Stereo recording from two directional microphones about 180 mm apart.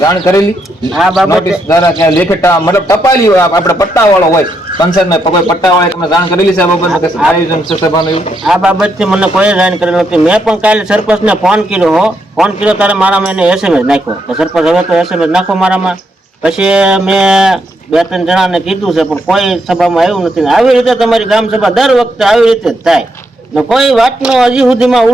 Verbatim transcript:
જાણ કરેલી આ બાબતે દ્વારા કે લેખિત મતલબ ટપાલી આપણે પટ્ટા વાળો હોય પંચાયતમાં કોઈ પટ્ટા વાળા તમને જાણ કરેલી છે આ બાબતે કે આયોજન છે સભાનું? આ બાબતથી મને કોઈ જાણ કરેલી નથી. મેં પણ કાલે સરપંચને ફોન કર્યો ફોન કર્યો ત્યારે મારામાં એને એસએમએસ નાખ્યો કે સરપંચ હવે તો એસએમએસ નાખો મારામાં. પછી મેં બે ત્રણ જણાને કીધું છે પણ કોઈ સભામાં આવ્યું નથી. આવી રીતે તમારી ગ્રામ સભા દર વખતે આવી રીતે જ થાય ને કોઈ વાતનો હજી સુધીમાં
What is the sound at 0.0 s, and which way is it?
A man's voice, 20° left (ahead or behind).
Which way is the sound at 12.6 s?
5° right (ahead or behind).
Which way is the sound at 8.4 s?
5° right (ahead or behind).